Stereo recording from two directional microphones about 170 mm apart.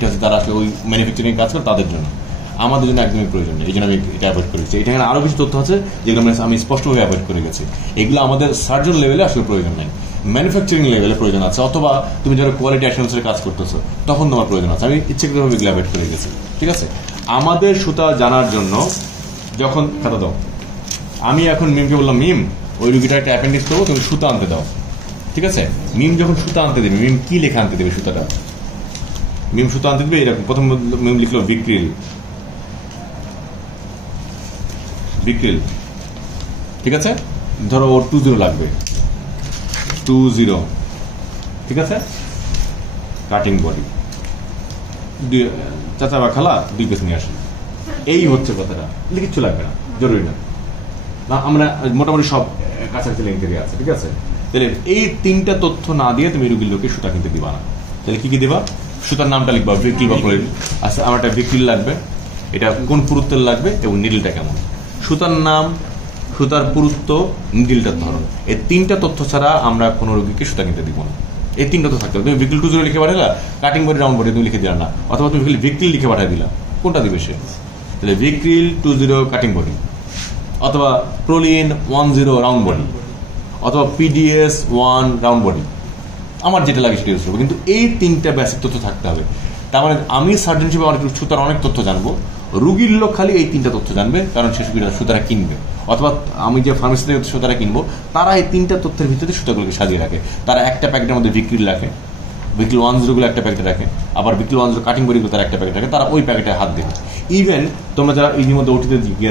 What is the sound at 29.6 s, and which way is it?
A man's voice, 40° left (ahead or behind).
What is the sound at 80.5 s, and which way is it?
A man's voice, 35° left (ahead or behind).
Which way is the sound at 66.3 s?
30° left (ahead or behind).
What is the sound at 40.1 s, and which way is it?
A man's voice, 35° left (ahead or behind).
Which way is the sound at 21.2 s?
40° left (ahead or behind).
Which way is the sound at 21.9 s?
40° left (ahead or behind).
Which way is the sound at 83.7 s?
35° left (ahead or behind).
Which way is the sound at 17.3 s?
30° left (ahead or behind).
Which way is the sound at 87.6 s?
30° left (ahead or behind).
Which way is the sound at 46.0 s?
35° left (ahead or behind).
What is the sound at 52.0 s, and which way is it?
Speech, 30° left (ahead or behind).